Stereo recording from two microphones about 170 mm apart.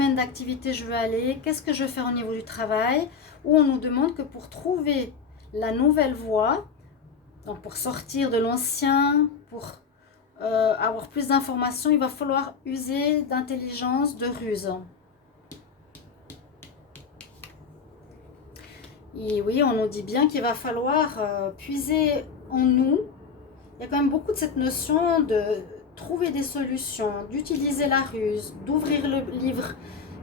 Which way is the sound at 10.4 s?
70° left (ahead or behind).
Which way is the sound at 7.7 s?
75° left (ahead or behind).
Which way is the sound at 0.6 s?
75° left (ahead or behind).